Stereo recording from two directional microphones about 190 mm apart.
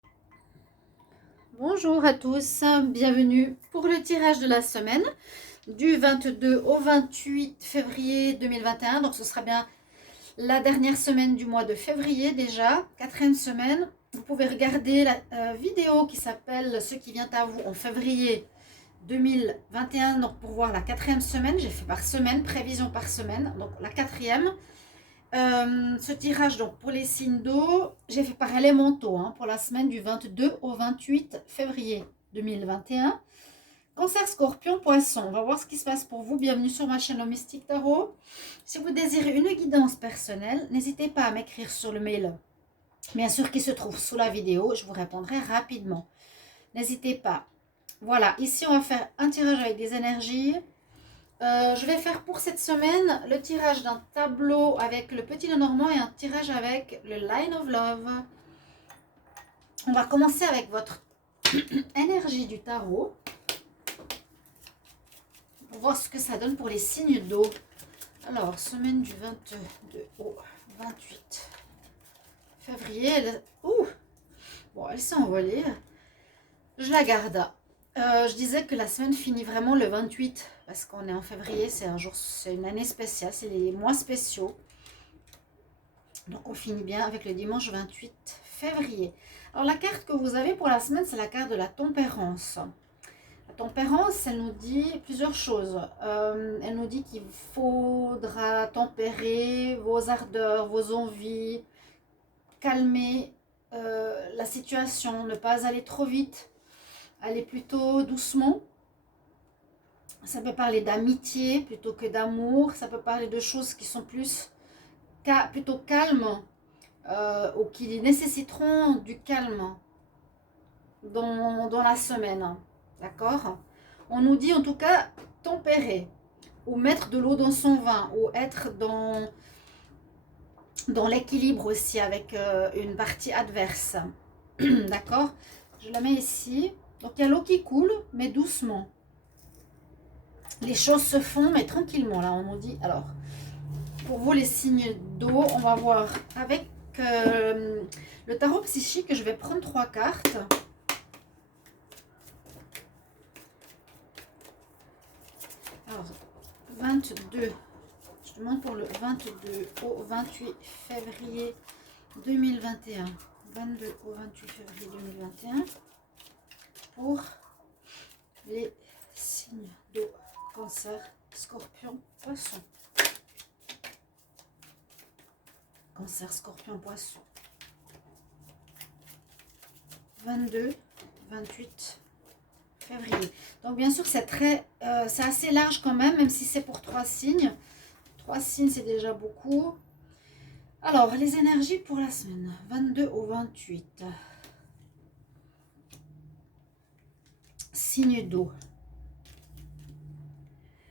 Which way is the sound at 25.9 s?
50° right (ahead or behind).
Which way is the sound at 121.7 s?
50° right (ahead or behind).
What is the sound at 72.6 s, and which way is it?
A woman's voice, 50° right (ahead or behind).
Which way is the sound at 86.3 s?
50° right (ahead or behind).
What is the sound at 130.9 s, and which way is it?
Speech, 50° right (ahead or behind).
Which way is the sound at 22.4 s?
50° right (ahead or behind).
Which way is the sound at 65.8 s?
50° right (ahead or behind).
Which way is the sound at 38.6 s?
55° right (ahead or behind).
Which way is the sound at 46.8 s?
45° right (ahead or behind).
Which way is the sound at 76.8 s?
55° right (ahead or behind).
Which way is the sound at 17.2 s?
50° right (ahead or behind).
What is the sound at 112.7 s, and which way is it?
Speech, 45° right (ahead or behind).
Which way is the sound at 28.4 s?
45° right (ahead or behind).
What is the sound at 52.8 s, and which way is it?
A woman's voice, 50° right (ahead or behind).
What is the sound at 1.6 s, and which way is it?
Speech, 5° right (ahead or behind).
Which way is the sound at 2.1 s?
30° right (ahead or behind).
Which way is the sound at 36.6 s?
45° right (ahead or behind).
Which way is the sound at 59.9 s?
50° right (ahead or behind).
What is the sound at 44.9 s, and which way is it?
A woman's voice, 45° right (ahead or behind).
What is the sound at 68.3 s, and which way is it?
A woman's voice, 50° right (ahead or behind).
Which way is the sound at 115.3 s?
50° right (ahead or behind).